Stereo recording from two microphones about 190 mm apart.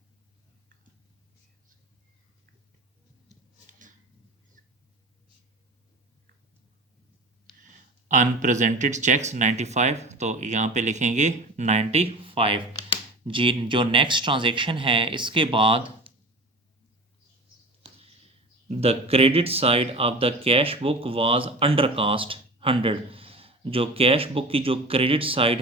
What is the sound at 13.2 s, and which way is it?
Speech, 25° right (ahead or behind).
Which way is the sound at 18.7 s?
30° right (ahead or behind).